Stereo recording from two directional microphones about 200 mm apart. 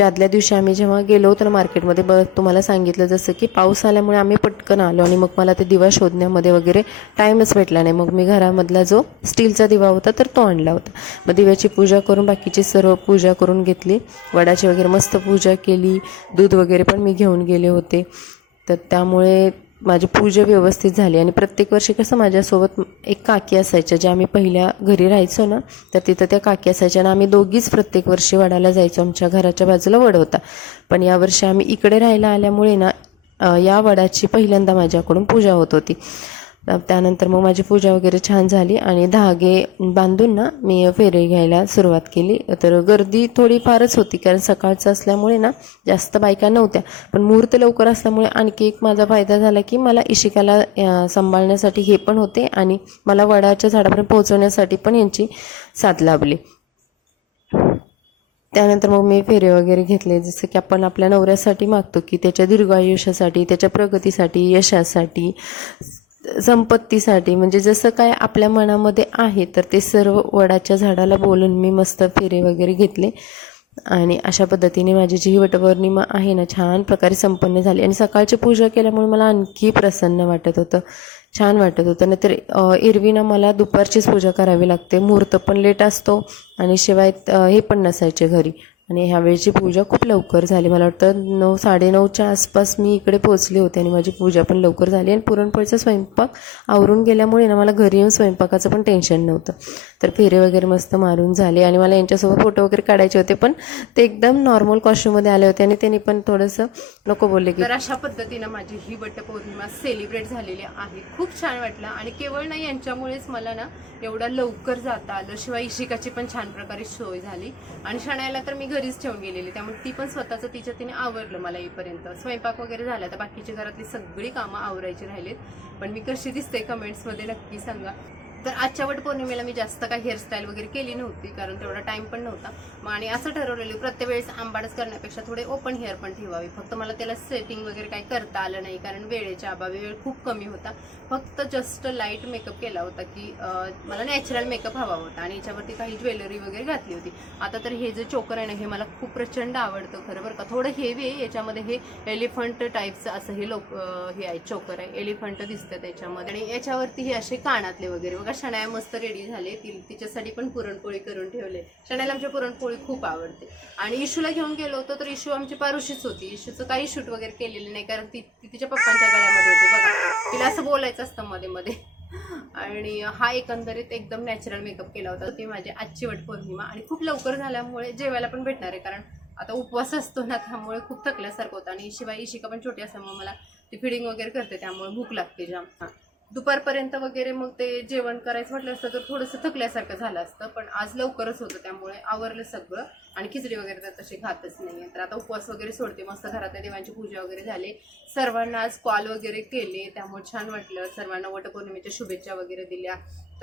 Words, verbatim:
आदल्या दिवशी आम्ही जेव्हा गेलो तर मार्केटमध्ये ब तुम्हाला सांगितलं जसं की पाऊस आल्यामुळे आम्ही पटकन आलो आणि मग मला ते दिवा शोधण्यामध्ये वगैरे टाईमच भेटला नाही. मग मी घरामधला जो स्टीलचा दिवा होता तर तो आणला होता. मग दिव्याची पूजा करून बाकीची सर्व पूजा करून घेतली. वडाची वगैरे मस्त पूजा केली. दूध वगैरे पण मी घेऊन गेले होते. तर त्यामुळे माझी पूजा व्यवस्थित झाली. आणि प्रत्येक वर्षी कसं माझ्यासोबत एक काकी असायच्या, ज्या आम्ही पहिल्या घरी राहायचो ना तर तिथं त्या काकी असायच्या आणि आम्ही दोघीच प्रत्येक वर्षी वडाला जायचो. आमच्या घराच्या बाजूला वड होता. पण यावर्षी आम्ही इकडे राहायला आल्यामुळे ना या वडाची पहिल्यांदा माझ्याकडून पूजा होत होती. त्यानंतर मग माझी पूजा वगैरे छान झाली आणि धागे बांधून ना मी फेरे घ्यायला सुरुवात केली. तर गर्दी थोडी फारच होती कारण सकाळचं असल्यामुळे ना जास्त बायका नव्हत्या. पण मुहूर्त लवकर असल्यामुळे आणखी एक माझा फायदा झाला की मला इशिकाला सांभाळण्यासाठी हे पण होते आणि मला वडाच्या झाडापर्यंत पोहोचवण्यासाठी पण यांची साथ लाभली. त्यानंतर मग मी फेरे वगैरे घेतले. जसं की आपण आपल्या नवऱ्यासाठी मागतो की त्याच्या दीर्घ आयुष्यासाठी, त्याच्या प्रगतीसाठी, यशासाठी, संपत्तीसाठी, म्हणजे जसं काय आपल्या मनामध्ये आहे तर ते सर्व वडाच्या झाडाला बोलून मी मस्त फेरे वगैरे घेतले. आणि अशा पद्धतीने माझी जी वटपौर्णिमा आहे ना छान प्रकारे संपन्न झाली. आणि सकाळची पूजा केल्यामुळे मला आणखी प्रसन्न वाटत होतं, छान वाटत होतं. नाहीतर एरवी ना मला दुपारचीच पूजा करावी लागते, मुहूर्त पण लेट असतो आणि शिवाय हे पण नसायचे घरी. आणि ह्यावेळेची पूजा खूप लवकर झाली. मला वाटतं नऊ साडेनऊच्या आसपास मी इकडे पोहोचले होते आणि माझी पूजा पण लवकर झाली. आणि पुरणपोळीचा स्वयंपाक आवरून गेल्यामुळे ना मला घरी येऊन स्वयंपाकाचं पण टेन्शन नव्हतं. तर फेरे वगैरे मस्त मारून झाले आणि मला यांच्यासोबत फोटो वगैरे काढायचे होते. पण ते एकदम नॉर्मल कॉस्ट्यूममध्ये आले होते आणि त्यांनी पण थोडंसं नको बोलले की. तर अशा पद्धतीनं माझी ही वटपौर्णिमा सेलिब्रेट झालेली आहे. खूप छान वाटलं आणि केवळ नाही यांच्यामुळेच मला ना एवढा लवकर जाता आलं. शिवाय इशिकाची पण छान प्रकारे सोय झाली. आणि शणायला तर मी घरीच ठेवून गेलेली, त्यामुळे ती पण स्वतःचं तिच्या तिने आवरलं मला येईपर्यंत. स्वयंपाक वगैरे झाला तर बाकीची घरातली सगळी कामं आवरायची राहिलीत. पण मी कशी दिसते कमेंट्समध्ये नक्की सांगा. तर आजच्या वटपौर्णिमेला मी जास्त काही हेअरस्टाईल वगैरे केली नव्हती कारण तेवढा टाइम पण नव्हता. मग आणि असं ठरवलेलं प्रत्येक वेळेस आंबाडच करण्यापेक्षा थोडे ओपन हेअर पण ठेवावी. फक्त मला त्याला सेटिंग वगैरे काही करता आलं नाही कारण वेळेच्या अभावी वेळ खूप कमी होता. फक्त जस्ट लाईट मेकअप केला होता की मला नॅचरल मेकअप हवा होता आणि याच्यावरती काही ज्वेलरी वगैरे घातली होती. आता तर हे जे चोकर आहे ना हे मला खूप प्रचंड आवडतं खरं बरं का. थोडं हेवी आहे. याच्यामध्ये हे एलिफंट टाईपचं असं हे लोक हे आहे चोकर आहे, एलिफंट दिसतं त्याच्यामध्ये. आणि याच्यावरती हे असे कानातले वगैरे बघा. शणाया मस्त रेडी झाले. ती तिच्यासाठी पण पुरणपोळी करून ठेवले. शणायला आमची पुरणपोळी खूप आवडते. आणि इशूला घेऊन गेलो होतो तर इशू आमची पारुशीच होती. इशूचं काही शूट वगैरे केलेलं नाही कारण ती तिच्या पप्पांच्या गळ्यामध्ये होती बघा. तिला असं बोलायचं असतं मध्ये मध्ये. आणि हा एकंदरीत एकदम नॅचरल मेकअप केला होता. ती माझी आजची वटपौर्णिमा आणि खूप लवकर झाल्यामुळे जेवायला पण भेटणार आहे कारण आता उपवास असतो ना त्यामुळे खूप थकल्यासारखं होतं. आणि शिवाय इशिका पण छोटी असल्यामुळे मला ती फिडिंग वगैरे करते त्यामुळे भूक लागते जाम. हां दुपारपर्यंत वगैरे मग ते जेवण करायचं म्हटलं असतं तर थोडंसं थकल्यासारखं झालं असतं. पण आज लवकरच होतं त्यामुळे आवरलं सगळं. आणि खिचडी वगैरे तर तशी खातच नाही. तर आता उपवास वगैरे सोडते. मस्त घरातल्या देवांची पूजा वगैरे झाली. सर्वांना आज कॉल वगैरे केले त्यामुळे छान वाटलं. सर्वांना वटपौर्णिमेच्या शुभेच्छा वगैरे दिल्या.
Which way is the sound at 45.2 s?
50° left (ahead or behind).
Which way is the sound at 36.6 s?
50° left (ahead or behind).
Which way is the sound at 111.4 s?
Centre (ahead or behind).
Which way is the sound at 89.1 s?
50° left (ahead or behind).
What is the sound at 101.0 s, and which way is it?
A woman's voice, 50° left (ahead or behind).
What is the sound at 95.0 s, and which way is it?
A woman's voice, 50° left (ahead or behind).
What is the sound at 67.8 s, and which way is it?
Speech, 50° left (ahead or behind).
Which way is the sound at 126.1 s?
Centre (ahead or behind).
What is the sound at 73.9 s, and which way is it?
Speech, 50° left (ahead or behind).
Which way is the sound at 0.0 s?
50° left (ahead or behind).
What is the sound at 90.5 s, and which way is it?
A woman's voice, 50° left (ahead or behind).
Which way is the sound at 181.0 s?
Centre (ahead or behind).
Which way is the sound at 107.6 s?
Centre (ahead or behind).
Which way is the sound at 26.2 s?
50° left (ahead or behind).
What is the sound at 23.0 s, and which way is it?
A woman's voice, 50° left (ahead or behind).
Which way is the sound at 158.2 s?
Centre (ahead or behind).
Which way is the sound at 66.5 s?
55° left (ahead or behind).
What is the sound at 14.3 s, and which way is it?
A woman's voice, 50° left (ahead or behind).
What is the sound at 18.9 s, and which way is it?
A woman's voice, 50° left (ahead or behind).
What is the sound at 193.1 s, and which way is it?
Speech, 5° right (ahead or behind).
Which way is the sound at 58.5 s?
50° left (ahead or behind).